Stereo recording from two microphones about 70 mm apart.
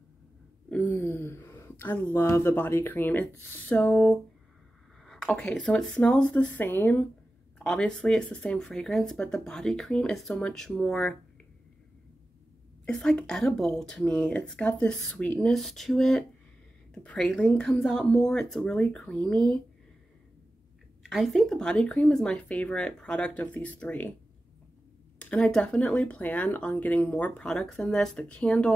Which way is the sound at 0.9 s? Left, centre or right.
Left.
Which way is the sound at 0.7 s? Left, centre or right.
Left.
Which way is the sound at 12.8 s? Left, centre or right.
Centre.